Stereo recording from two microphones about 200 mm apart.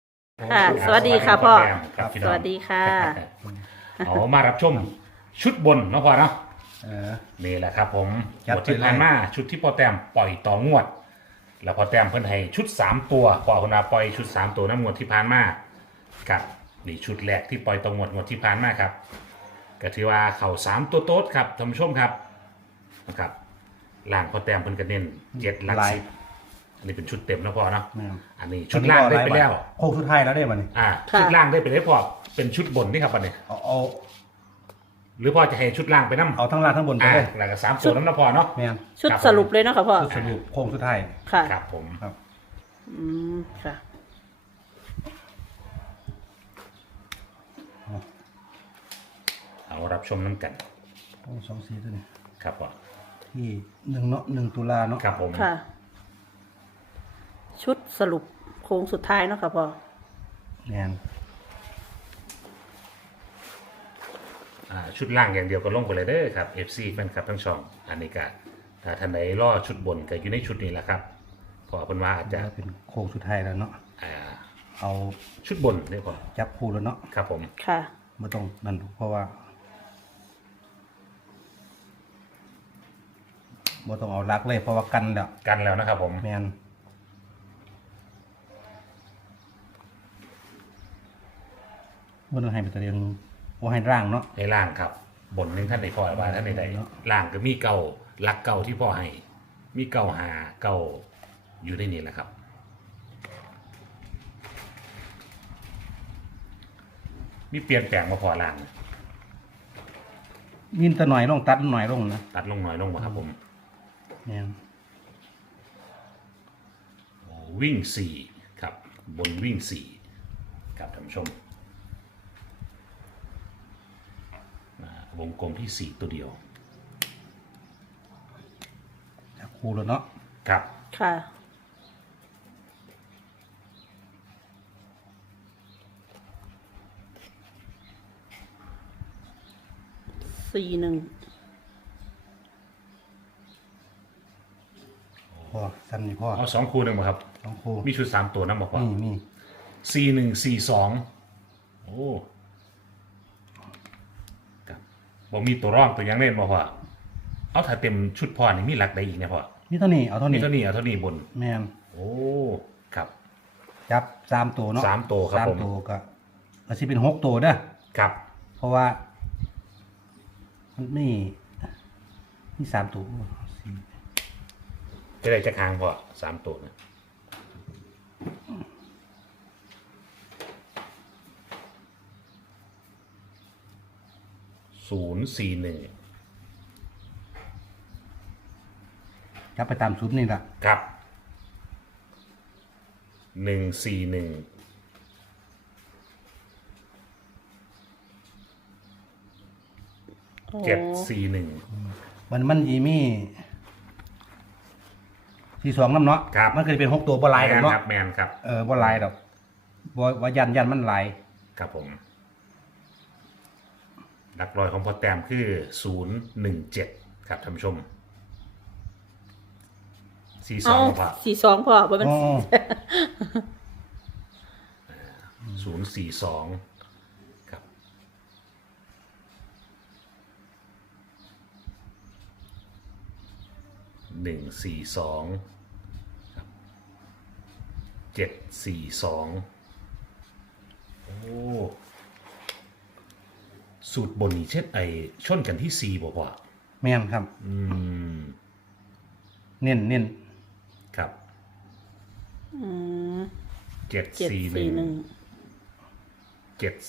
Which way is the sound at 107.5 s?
55° right (ahead or behind).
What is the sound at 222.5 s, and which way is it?
Speech, 20° right (ahead or behind).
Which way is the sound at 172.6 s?
5° right (ahead or behind).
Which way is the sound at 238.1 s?
55° right (ahead or behind).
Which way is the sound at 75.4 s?
60° right (ahead or behind).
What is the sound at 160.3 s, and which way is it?
Speech, 60° right (ahead or behind).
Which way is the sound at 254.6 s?
25° right (ahead or behind).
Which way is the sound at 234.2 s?
55° right (ahead or behind).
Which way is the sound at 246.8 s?
Centre (ahead or behind).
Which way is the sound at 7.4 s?
55° right (ahead or behind).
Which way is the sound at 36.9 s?
50° right (ahead or behind).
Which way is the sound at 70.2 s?
55° right (ahead or behind).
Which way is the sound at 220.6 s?
25° right (ahead or behind).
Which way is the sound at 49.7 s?
50° right (ahead or behind).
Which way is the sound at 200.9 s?
55° right (ahead or behind).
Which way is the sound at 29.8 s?
15° left (ahead or behind).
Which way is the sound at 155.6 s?
60° right (ahead or behind).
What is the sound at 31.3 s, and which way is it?
Speech, 50° right (ahead or behind).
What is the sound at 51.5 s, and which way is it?
Speech, 5° right (ahead or behind).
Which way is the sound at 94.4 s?
55° right (ahead or behind).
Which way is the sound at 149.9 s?
60° right (ahead or behind).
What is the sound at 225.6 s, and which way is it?
Speech, 55° right (ahead or behind).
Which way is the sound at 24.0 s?
50° right (ahead or behind).